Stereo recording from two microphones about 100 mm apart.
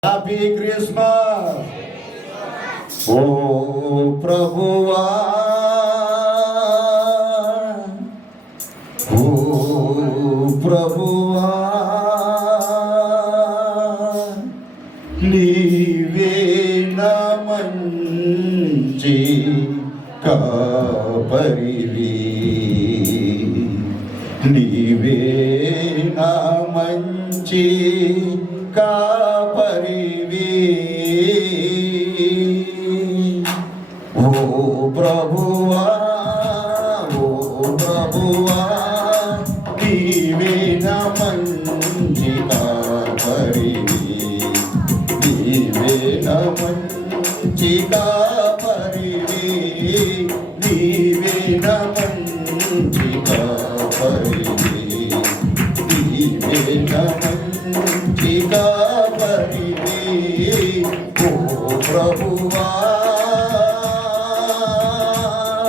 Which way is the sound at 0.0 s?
15° left (ahead or behind).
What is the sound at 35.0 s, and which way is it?
Music, 15° left (ahead or behind).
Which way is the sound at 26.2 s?
15° left (ahead or behind).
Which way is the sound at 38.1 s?
15° left (ahead or behind).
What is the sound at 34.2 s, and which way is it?
Mantra, 15° left (ahead or behind).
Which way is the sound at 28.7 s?
15° left (ahead or behind).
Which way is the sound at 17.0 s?
15° left (ahead or behind).